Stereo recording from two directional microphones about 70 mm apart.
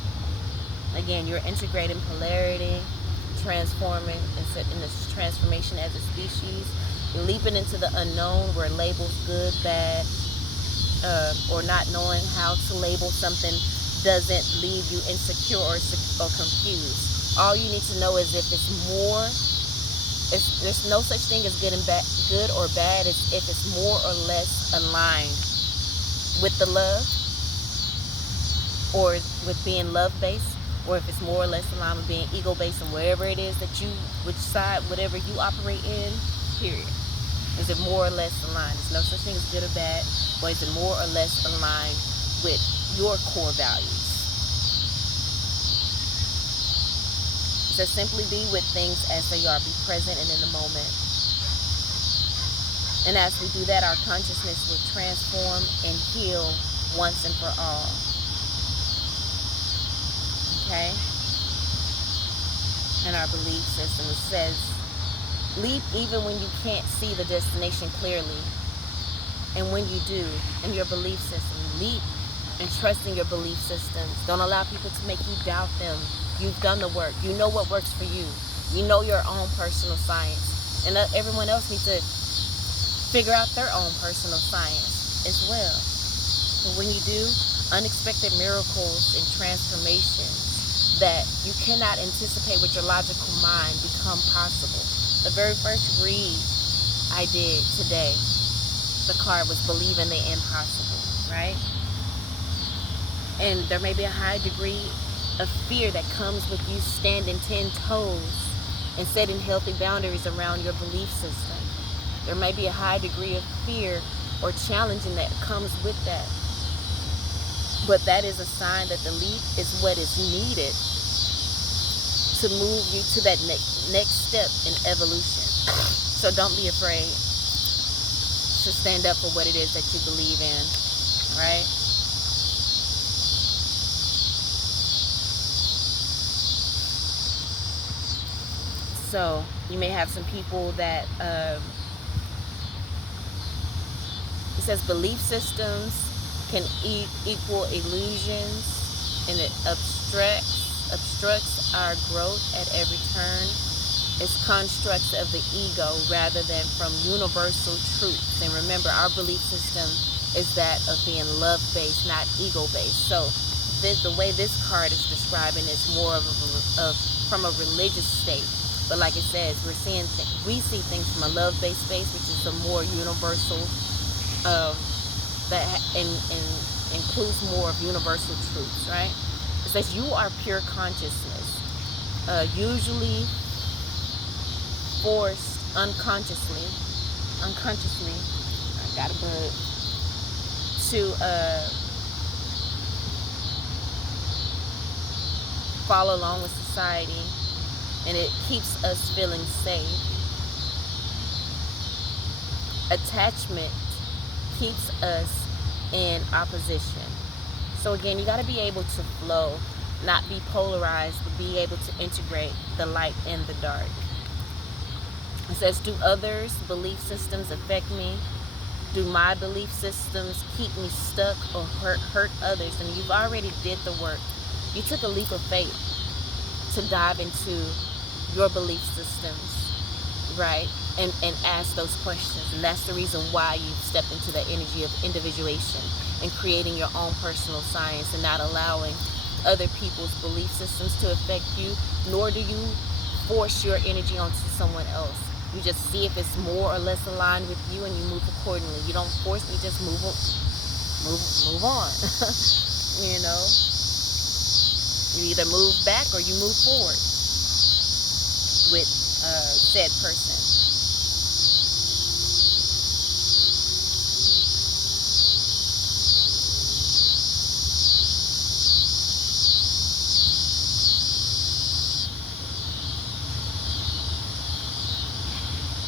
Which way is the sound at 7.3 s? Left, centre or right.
Right.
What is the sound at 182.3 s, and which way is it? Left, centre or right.
Speech, right.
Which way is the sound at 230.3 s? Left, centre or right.
Right.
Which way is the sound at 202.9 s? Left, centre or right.
Right.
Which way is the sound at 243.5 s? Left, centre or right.
Right.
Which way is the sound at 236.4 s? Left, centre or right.
Right.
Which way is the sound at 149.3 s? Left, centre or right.
Right.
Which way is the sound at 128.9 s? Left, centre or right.
Right.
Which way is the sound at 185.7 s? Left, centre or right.
Right.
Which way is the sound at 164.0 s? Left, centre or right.
Right.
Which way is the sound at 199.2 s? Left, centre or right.
Right.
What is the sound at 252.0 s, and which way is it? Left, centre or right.
Speech, right.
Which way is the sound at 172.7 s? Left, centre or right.
Right.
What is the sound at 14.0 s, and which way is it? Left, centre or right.
Speech, right.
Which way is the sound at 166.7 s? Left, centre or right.
Right.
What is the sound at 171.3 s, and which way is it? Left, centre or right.
Speech, right.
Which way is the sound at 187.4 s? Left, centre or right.
Right.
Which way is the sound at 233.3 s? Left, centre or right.
Right.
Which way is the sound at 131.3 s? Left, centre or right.
Right.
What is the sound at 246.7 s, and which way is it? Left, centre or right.
Speech, right.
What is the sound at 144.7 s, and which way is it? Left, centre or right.
Speech, right.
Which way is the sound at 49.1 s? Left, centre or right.
Right.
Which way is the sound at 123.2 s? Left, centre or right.
Right.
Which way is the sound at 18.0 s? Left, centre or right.
Right.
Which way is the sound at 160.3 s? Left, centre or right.
Right.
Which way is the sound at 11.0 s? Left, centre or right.
Right.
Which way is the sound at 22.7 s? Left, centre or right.
Right.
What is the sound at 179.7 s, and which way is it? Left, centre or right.
Speech, right.